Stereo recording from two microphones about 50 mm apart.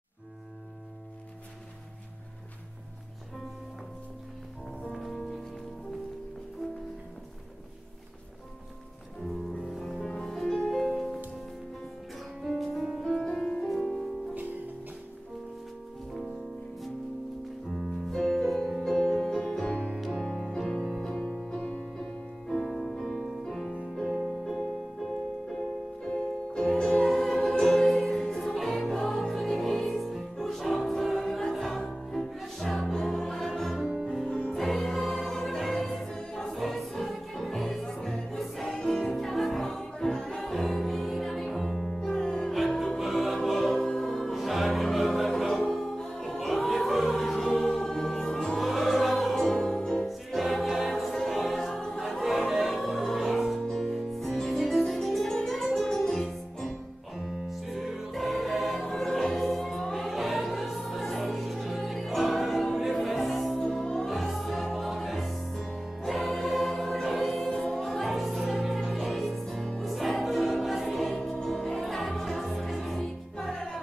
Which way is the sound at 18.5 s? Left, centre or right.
Centre.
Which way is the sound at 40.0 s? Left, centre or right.
Centre.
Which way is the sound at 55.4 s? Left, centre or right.
Centre.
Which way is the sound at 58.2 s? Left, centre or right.
Centre.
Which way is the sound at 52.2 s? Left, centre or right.
Centre.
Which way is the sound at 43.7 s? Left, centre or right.
Centre.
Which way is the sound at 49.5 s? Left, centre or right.
Centre.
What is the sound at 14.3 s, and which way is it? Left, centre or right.
Music, right.